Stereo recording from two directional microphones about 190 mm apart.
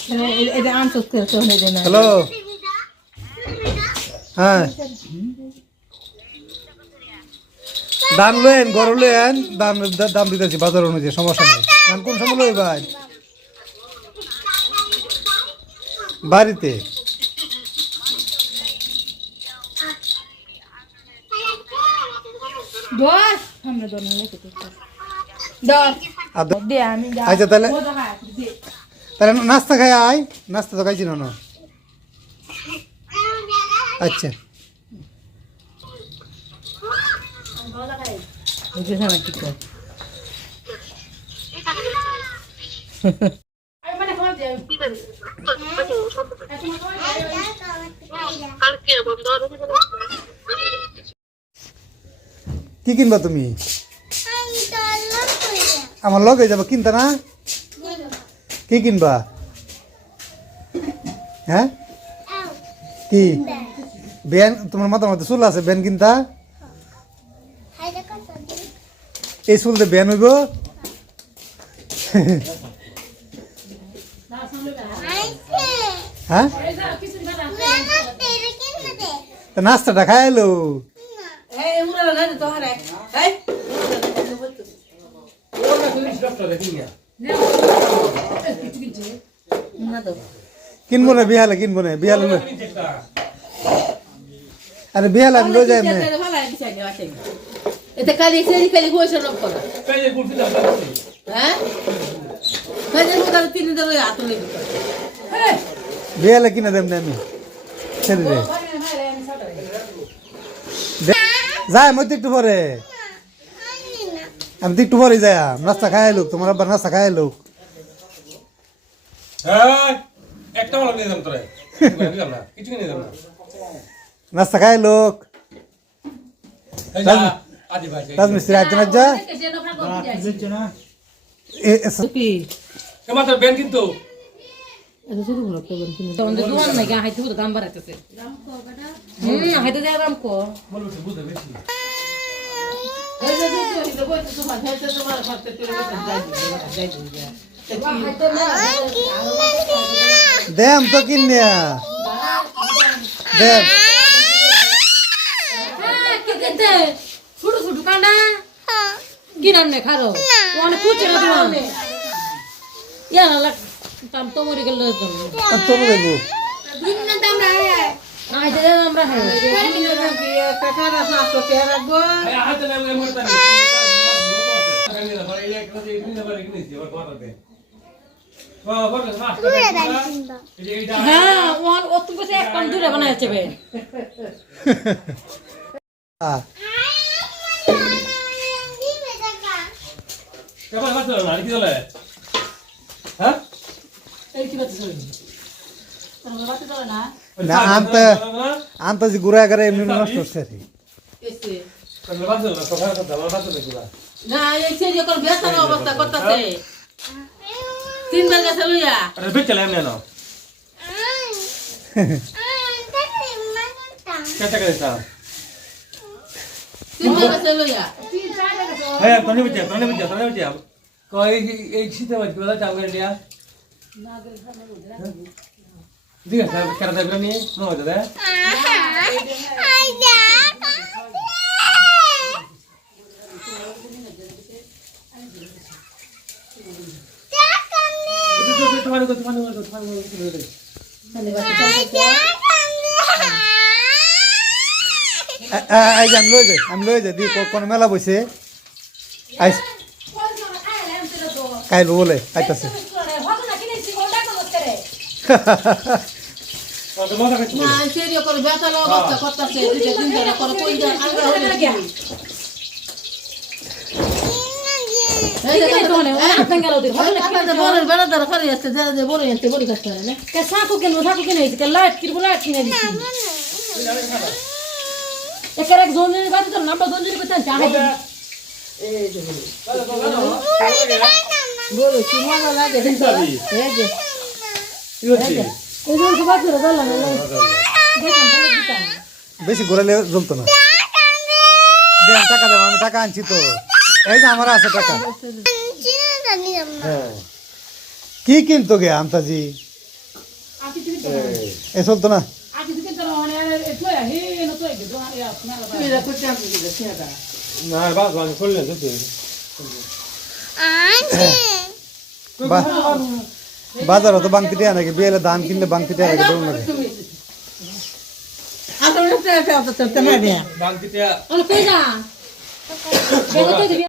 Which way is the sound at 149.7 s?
5° right (ahead or behind).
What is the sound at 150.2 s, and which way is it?
A child's voice, 20° right (ahead or behind).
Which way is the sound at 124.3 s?
10° right (ahead or behind).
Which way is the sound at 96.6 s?
20° left (ahead or behind).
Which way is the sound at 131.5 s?
15° right (ahead or behind).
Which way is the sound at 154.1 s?
15° right (ahead or behind).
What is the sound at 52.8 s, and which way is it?
Speech, 15° right (ahead or behind).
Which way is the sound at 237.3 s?
5° right (ahead or behind).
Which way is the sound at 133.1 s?
Centre (ahead or behind).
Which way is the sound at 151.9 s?
20° right (ahead or behind).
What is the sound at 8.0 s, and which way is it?
Speech, 5° right (ahead or behind).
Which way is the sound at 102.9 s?
10° left (ahead or behind).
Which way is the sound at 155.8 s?
60° right (ahead or behind).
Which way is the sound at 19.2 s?
10° left (ahead or behind).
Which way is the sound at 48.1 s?
5° right (ahead or behind).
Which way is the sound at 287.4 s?
15° left (ahead or behind).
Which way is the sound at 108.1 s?
10° right (ahead or behind).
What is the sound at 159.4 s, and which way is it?
Speech, 55° right (ahead or behind).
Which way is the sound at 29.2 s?
5° right (ahead or behind).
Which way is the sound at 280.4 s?
10° right (ahead or behind).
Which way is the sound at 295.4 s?
15° right (ahead or behind).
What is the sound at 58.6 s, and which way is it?
Speech, 15° right (ahead or behind).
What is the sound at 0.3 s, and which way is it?
Speech, 30° left (ahead or behind).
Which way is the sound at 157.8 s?
50° right (ahead or behind).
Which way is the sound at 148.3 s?
25° right (ahead or behind).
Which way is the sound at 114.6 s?
15° right (ahead or behind).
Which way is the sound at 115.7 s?
15° right (ahead or behind).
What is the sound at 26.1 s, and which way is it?
A woman's voice, 5° right (ahead or behind).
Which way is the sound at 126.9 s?
25° right (ahead or behind).